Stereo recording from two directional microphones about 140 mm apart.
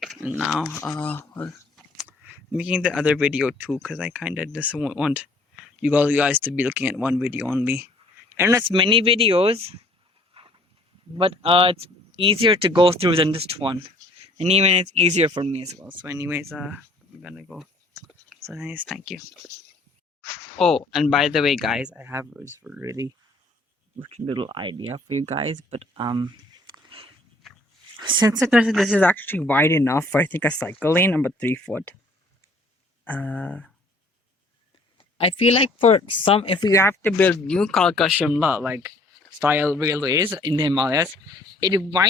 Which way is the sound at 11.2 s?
40° right (ahead or behind).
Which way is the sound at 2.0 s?
10° right (ahead or behind).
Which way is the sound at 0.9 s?
10° left (ahead or behind).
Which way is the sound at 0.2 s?
5° right (ahead or behind).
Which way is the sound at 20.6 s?
Centre (ahead or behind).